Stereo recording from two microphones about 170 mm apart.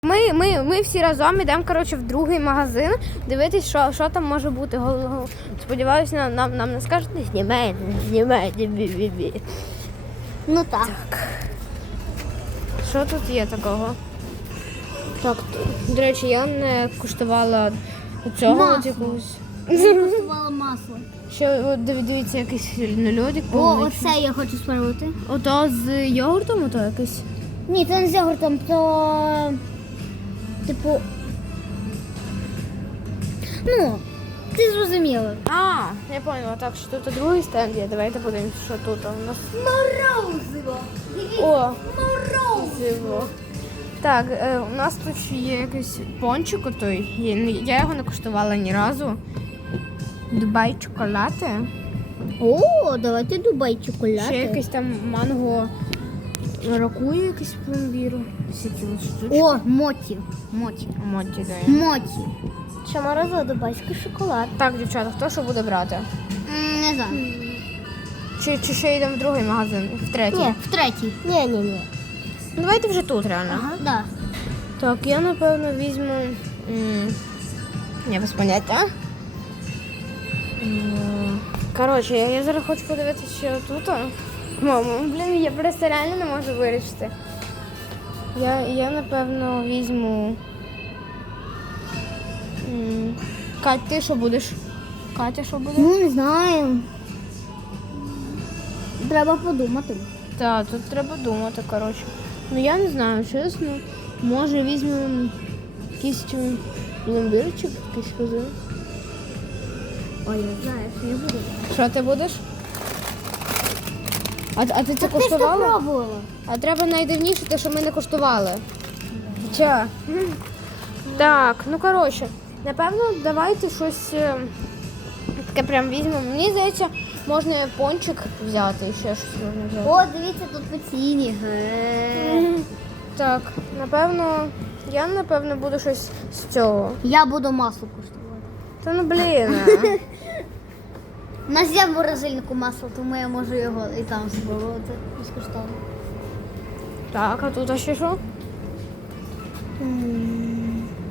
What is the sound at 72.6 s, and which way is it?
Speech, 15° right (ahead or behind).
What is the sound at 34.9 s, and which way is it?
A woman's voice, 10° left (ahead or behind).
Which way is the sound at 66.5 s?
5° left (ahead or behind).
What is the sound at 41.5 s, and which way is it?
A child's voice, 30° right (ahead or behind).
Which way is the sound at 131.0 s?
90° right.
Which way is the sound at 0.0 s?
10° left (ahead or behind).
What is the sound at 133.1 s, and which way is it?
A woman's voice, 25° right (ahead or behind).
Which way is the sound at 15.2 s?
25° right (ahead or behind).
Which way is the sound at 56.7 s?
20° left (ahead or behind).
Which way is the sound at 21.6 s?
20° right (ahead or behind).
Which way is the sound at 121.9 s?
35° right (ahead or behind).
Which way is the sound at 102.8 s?
25° right (ahead or behind).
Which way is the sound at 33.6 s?
5° right (ahead or behind).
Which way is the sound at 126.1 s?
30° right (ahead or behind).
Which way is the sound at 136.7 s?
10° left (ahead or behind).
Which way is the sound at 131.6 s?
70° right (ahead or behind).